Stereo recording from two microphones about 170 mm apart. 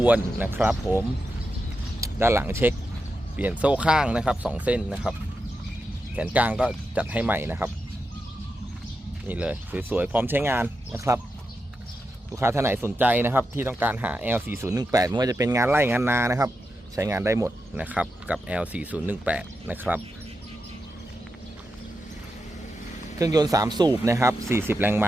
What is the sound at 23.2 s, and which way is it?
Speech, 20° right (ahead or behind).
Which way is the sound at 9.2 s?
10° right (ahead or behind).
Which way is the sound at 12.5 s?
15° right (ahead or behind).